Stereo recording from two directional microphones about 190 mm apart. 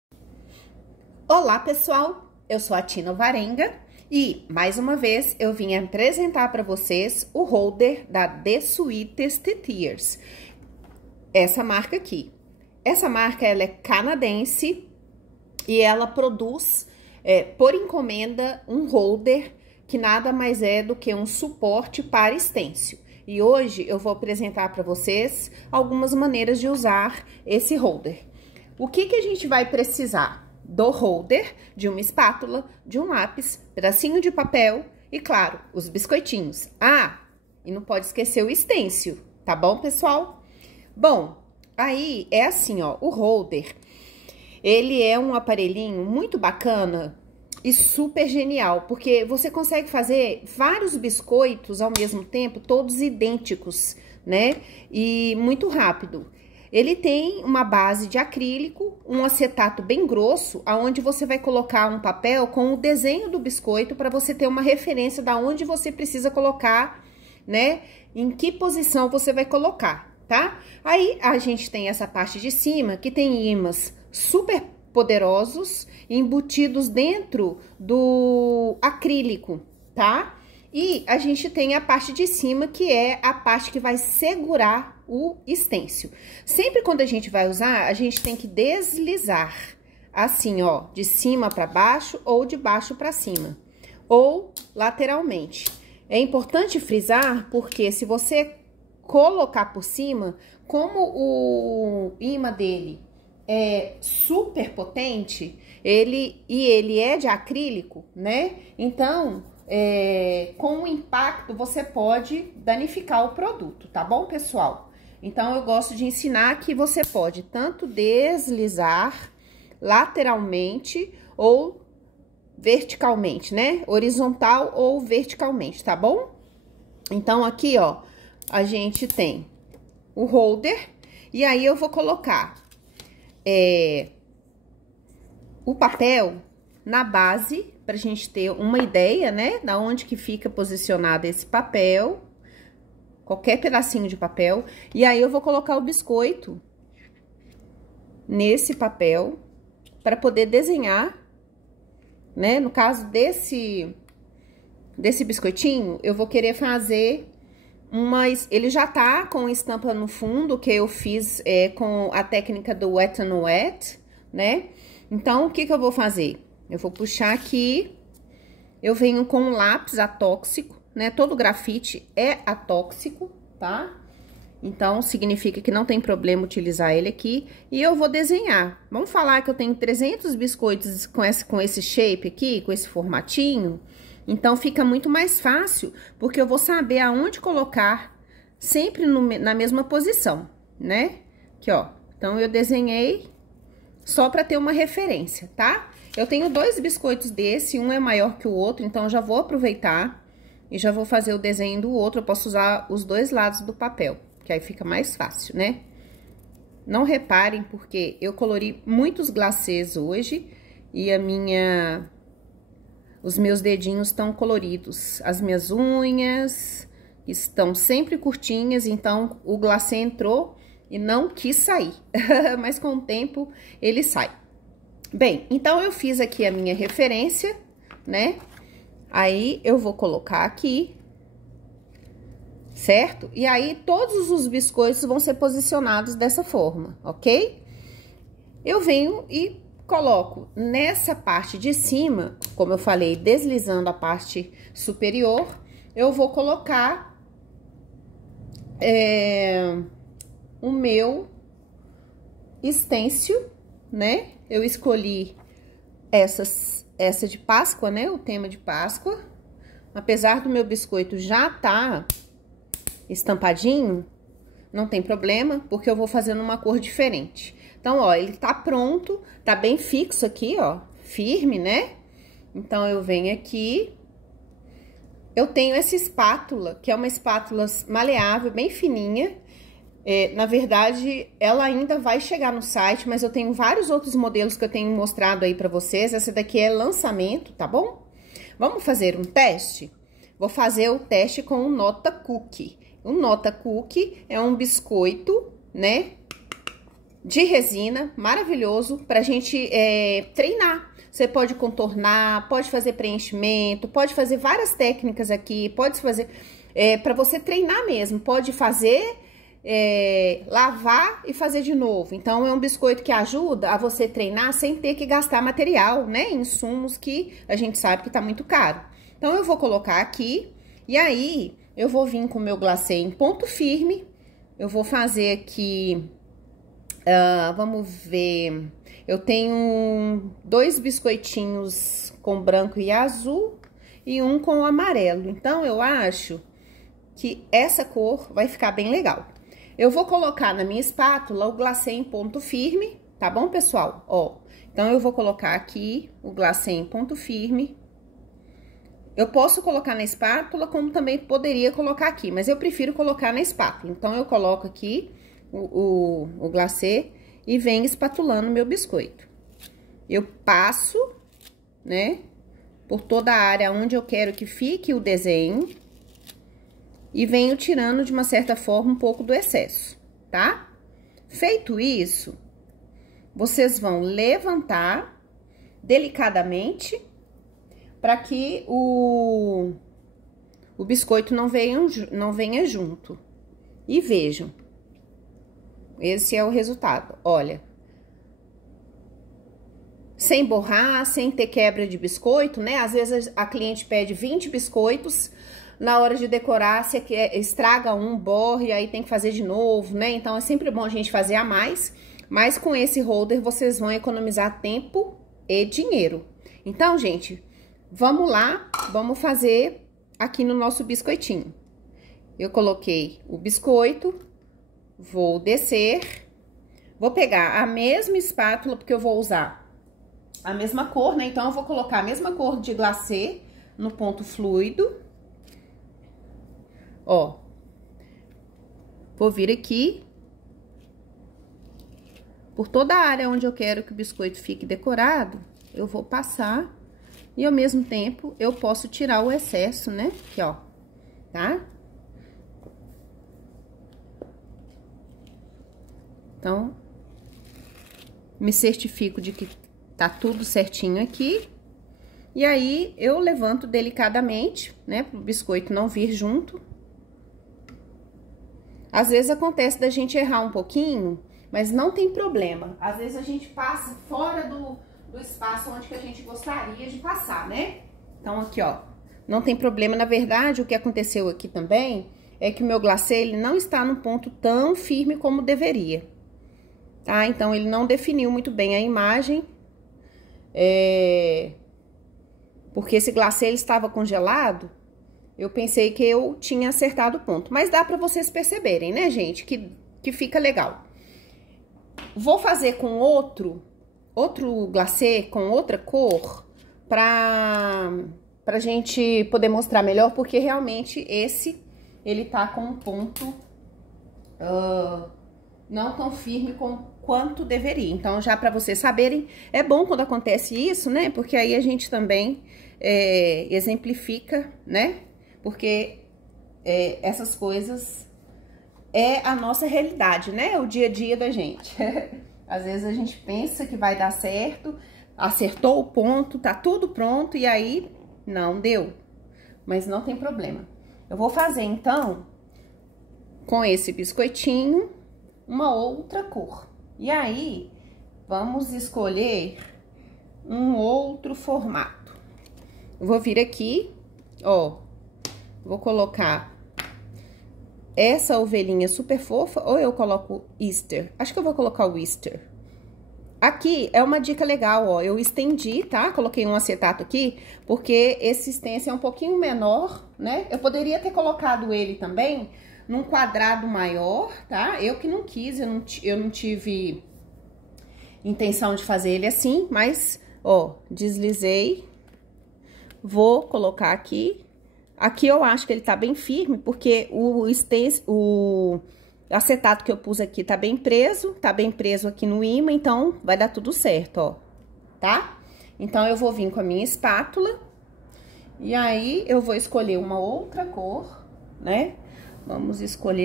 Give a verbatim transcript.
Olá, pessoal! Eu sou a Tina Alvarenga e, mais uma vez, eu vim apresentar para vocês o holder da The Sweetest Tears. Essa marca aqui. Essa marca, ela é canadense e ela produz, é, por encomenda, um holder que nada mais é do que um suporte para estêncil. E hoje eu vou apresentar para vocês algumas maneiras de usar esse holder. O que que a gente vai precisar? Do holder, de uma espátula, de um lápis, pedacinho de papel e, claro, os biscoitinhos. Ah, e não pode esquecer o estêncil, tá bom, pessoal? Bom, aí é assim, ó, o holder, ele é um aparelhinho muito bacana e super genial, porque você consegue fazer vários biscoitos ao mesmo tempo, todos idênticos, né? E muito rápido. Ele tem uma base de acrílico, um acetato bem grosso, aonde você vai colocar um papel com o desenho do biscoito para você ter uma referência da onde você precisa colocar, né? Em que posição você vai colocar, tá? Aí a gente tem essa parte de cima que tem ímãs super poderosos embutidos dentro do acrílico, tá? E a gente tem a parte de cima, que é a parte que vai segurar o estêncil. Sempre quando a gente vai usar, a gente tem que deslizar, assim, ó, de cima para baixo ou de baixo para cima, ou lateralmente. É importante frisar, porque se você colocar por cima, como o imã dele é super potente, ele, e ele é de acrílico, né? Então... É, com o impacto, você pode danificar o produto, tá bom, pessoal? Então, eu gosto de ensinar que você pode tanto deslizar lateralmente ou verticalmente, né? Horizontal ou verticalmente, tá bom? Então, aqui, ó, a gente tem o holder e aí eu vou colocar é, o papel na base, pra gente ter uma ideia, né, da onde que fica posicionado esse papel, qualquer pedacinho de papel, e aí eu vou colocar o biscoito nesse papel, para poder desenhar, né, no caso desse, desse biscoitinho, eu vou querer fazer uma, ele já tá com estampa no fundo, que eu fiz é, com a técnica do wet and wet, né, então, o que que eu vou fazer? Eu vou puxar aqui Eu venho com um lápis atóxico, né? Todo grafite é atóxico, tá? Então, significa que não tem problema utilizar ele aqui. E eu vou desenhar. Vamos falar que eu tenho trezentos biscoitos com esse, com esse shape aqui, com esse formatinho. Então, fica muito mais fácil, porque eu vou saber aonde colocar, sempre no, na mesma posição, né? Aqui, ó. Então, eu desenhei só para ter uma referência, tá? Eu tenho dois biscoitos desse, um é maior que o outro, então, eu já vou aproveitar e já vou fazer o desenho do outro. Eu posso usar os dois lados do papel, que aí fica mais fácil, né? Não reparem, porque eu colori muitos glacês hoje e a minha... Os meus dedinhos estão coloridos. As minhas unhas estão sempre curtinhas, então o glacê entrou e não quis sair. Mas com o tempo ele sai. Bem, então eu fiz aqui a minha referência, né? Aí eu vou colocar aqui, certo? E aí todos os biscoitos vão ser posicionados dessa forma, ok? Eu venho e coloco nessa parte de cima, como eu falei, deslizando a parte superior, eu vou colocar é, o meu stencil, né? Eu escolhi essas, essa de Páscoa, né? O tema de Páscoa. Apesar do meu biscoito já tá estampadinho, não tem problema, porque eu vou fazendo uma cor diferente. Então, ó, ele tá pronto, tá bem fixo aqui, ó, firme, né? Então, eu venho aqui, eu tenho essa espátula, que é uma espátula maleável, bem fininha. É, na verdade, ela ainda vai chegar no site, mas eu tenho vários outros modelos que eu tenho mostrado aí pra vocês. Essa daqui é lançamento, tá bom? Vamos fazer um teste? Vou fazer o teste com o Nota Cookie. O Nota Cookie é um biscoito, né, de resina, maravilhoso pra gente é, treinar. Você pode contornar, pode fazer preenchimento, pode fazer várias técnicas aqui, pode fazer é, pra você treinar mesmo. Pode fazer é, lavar e fazer de novo. Então, é um biscoito que ajuda a você treinar sem ter que gastar material, né? Insumos que a gente sabe que tá muito caro. Então, eu vou colocar aqui e aí eu vou vir com o meu glacê em ponto firme. Eu vou fazer aqui, uh, vamos ver, eu tenho dois biscoitinhos com branco e azul e um com amarelo. Então, eu acho que essa cor vai ficar bem legal. Eu vou colocar na minha espátula o glacê em ponto firme, tá bom, pessoal? Ó, então, eu vou colocar aqui o glacê em ponto firme. Eu posso colocar na espátula, como também poderia colocar aqui, mas eu prefiro colocar na espátula. Então, eu coloco aqui o, o, o glacê e venho espatulando meu biscoito. Eu passo, né, por toda a área onde eu quero que fique o desenho. E venho tirando, de uma certa forma, um pouco do excesso, tá? Feito isso, vocês vão levantar delicadamente para que o, o biscoito não venha, não venha junto. E vejam, esse é o resultado, olha. Sem borrar, sem ter quebra de biscoito, né? Às vezes a cliente pede vinte biscoitos, na hora de decorar, você estraga um, borra e aí tem que fazer de novo, né? Então, é sempre bom a gente fazer a mais, mas com esse holder vocês vão economizar tempo e dinheiro. Então, gente, vamos lá, vamos fazer aqui no nosso biscoitinho. Eu coloquei o biscoito, vou descer, vou pegar a mesma espátula, porque eu vou usar a mesma cor, né? Então, eu vou colocar a mesma cor de glacê no ponto fluido. Ó, vou vir aqui por toda a área onde eu quero que o biscoito fique decorado, eu vou passar e ao mesmo tempo eu posso tirar o excesso, né? Aqui, ó, tá? Então, me certifico de que tá tudo certinho aqui. E aí, eu levanto delicadamente, né? Para o biscoito não vir junto. Às vezes acontece da gente errar um pouquinho, mas não tem problema. Às vezes a gente passa fora do, do espaço onde que a gente gostaria de passar, né? Então, aqui, ó, não tem problema. Na verdade, o que aconteceu aqui também é que o meu glacê, ele não está no ponto tão firme como deveria, tá? Então, ele não definiu muito bem a imagem, é... porque esse glacê, ele estava congelado. Eu pensei que eu tinha acertado o ponto. Mas dá pra vocês perceberem, né, gente? Que, que fica legal. Vou fazer com outro, outro glacê, com outra cor, pra, pra gente poder mostrar melhor. Porque realmente esse, ele tá com um ponto uh, não tão firme com, quanto deveria. Então, já pra vocês saberem, é bom quando acontece isso, né? Porque aí a gente também é, exemplifica, né? Porque é, essas coisas é a nossa realidade, né? É o dia a dia da gente. Às vezes a gente pensa que vai dar certo, acertou o ponto, tá tudo pronto e aí não deu. Mas não tem problema. Eu vou fazer, então, com esse biscoitinho, uma outra cor. E aí, vamos escolher um outro formato. Eu vou vir aqui, ó. Vou colocar essa ovelhinha super fofa, ou eu coloco Easter? Acho que eu vou colocar o Easter. Aqui é uma dica legal, ó, eu estendi, tá? Coloquei um acetato aqui, porque esse stencil é um pouquinho menor, né? Eu poderia ter colocado ele também num quadrado maior, tá? Eu que não quis, eu não, eu não tive intenção de fazer ele assim, mas, ó, deslizei. Vou colocar aqui. Aqui eu acho que ele tá bem firme, porque o stencil, o acetato que eu pus aqui tá bem preso, tá bem preso aqui no ímã, então vai dar tudo certo, ó, tá? Então, eu vou vir com a minha espátula, e aí eu vou escolher uma outra cor, né? Vamos escolher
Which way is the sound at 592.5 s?
50° right (ahead or behind).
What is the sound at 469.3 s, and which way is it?
A woman's voice, 40° right (ahead or behind).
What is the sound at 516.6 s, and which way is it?
A woman's voice, 35° right (ahead or behind).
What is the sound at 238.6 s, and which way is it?
A woman's voice, 35° right (ahead or behind).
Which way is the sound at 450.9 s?
55° right (ahead or behind).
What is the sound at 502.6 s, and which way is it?
Speech, 15° right (ahead or behind).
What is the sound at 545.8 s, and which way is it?
Speech, 35° right (ahead or behind).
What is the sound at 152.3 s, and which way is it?
A woman's voice, 25° right (ahead or behind).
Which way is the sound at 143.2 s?
40° right (ahead or behind).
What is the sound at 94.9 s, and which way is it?
Speech, 40° right (ahead or behind).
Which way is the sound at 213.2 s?
50° right (ahead or behind).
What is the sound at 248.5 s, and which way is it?
A woman's voice, 45° right (ahead or behind).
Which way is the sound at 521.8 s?
15° right (ahead or behind).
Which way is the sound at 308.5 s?
35° right (ahead or behind).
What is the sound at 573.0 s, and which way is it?
A woman's voice, 30° right (ahead or behind).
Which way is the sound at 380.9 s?
40° right (ahead or behind).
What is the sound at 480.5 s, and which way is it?
A woman's voice, 35° right (ahead or behind).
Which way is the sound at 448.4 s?
55° right (ahead or behind).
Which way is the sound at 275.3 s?
40° right (ahead or behind).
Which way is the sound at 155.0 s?
40° right (ahead or behind).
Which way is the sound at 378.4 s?
30° right (ahead or behind).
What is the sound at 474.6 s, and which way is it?
A woman's voice, 40° right (ahead or behind).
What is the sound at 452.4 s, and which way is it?
A woman's voice, 55° right (ahead or behind).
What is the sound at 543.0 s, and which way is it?
Speech, 45° right (ahead or behind).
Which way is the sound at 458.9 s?
40° right (ahead or behind).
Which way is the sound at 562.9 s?
55° right (ahead or behind).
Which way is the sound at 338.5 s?
50° right (ahead or behind).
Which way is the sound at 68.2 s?
35° right (ahead or behind).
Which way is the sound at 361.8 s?
50° right (ahead or behind).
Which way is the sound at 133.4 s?
50° right (ahead or behind).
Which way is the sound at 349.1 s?
55° right (ahead or behind).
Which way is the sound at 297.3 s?
40° right (ahead or behind).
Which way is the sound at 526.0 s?
50° right (ahead or behind).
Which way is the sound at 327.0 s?
50° right (ahead or behind).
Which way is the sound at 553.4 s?
30° right (ahead or behind).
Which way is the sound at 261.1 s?
30° right (ahead or behind).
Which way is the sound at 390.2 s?
40° right (ahead or behind).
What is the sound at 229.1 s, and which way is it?
A woman's voice, 30° right (ahead or behind).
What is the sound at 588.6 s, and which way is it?
A woman's voice, 45° right (ahead or behind).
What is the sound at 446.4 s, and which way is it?
Speech, 55° right (ahead or behind).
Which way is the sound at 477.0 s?
40° right (ahead or behind).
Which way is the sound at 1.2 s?
35° right (ahead or behind).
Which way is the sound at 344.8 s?
55° right (ahead or behind).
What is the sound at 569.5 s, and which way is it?
A woman's voice, 40° right (ahead or behind).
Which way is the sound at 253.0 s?
25° right (ahead or behind).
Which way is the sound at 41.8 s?
50° right (ahead or behind).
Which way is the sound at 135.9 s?
45° right (ahead or behind).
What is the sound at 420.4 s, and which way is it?
A woman's voice, 25° right (ahead or behind).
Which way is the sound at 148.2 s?
35° right (ahead or behind).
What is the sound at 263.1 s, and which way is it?
A woman's voice, 30° right (ahead or behind).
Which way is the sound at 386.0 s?
40° right (ahead or behind).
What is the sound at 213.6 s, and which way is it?
A woman's voice, 50° right (ahead or behind).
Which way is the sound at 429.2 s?
45° right (ahead or behind).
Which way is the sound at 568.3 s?
30° right (ahead or behind).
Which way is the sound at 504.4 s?
50° right (ahead or behind).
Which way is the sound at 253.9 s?
35° right (ahead or behind).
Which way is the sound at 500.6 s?
35° right (ahead or behind).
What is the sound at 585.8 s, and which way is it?
A woman's voice, 45° right (ahead or behind).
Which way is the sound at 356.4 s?
45° right (ahead or behind).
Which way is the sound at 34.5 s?
55° right (ahead or behind).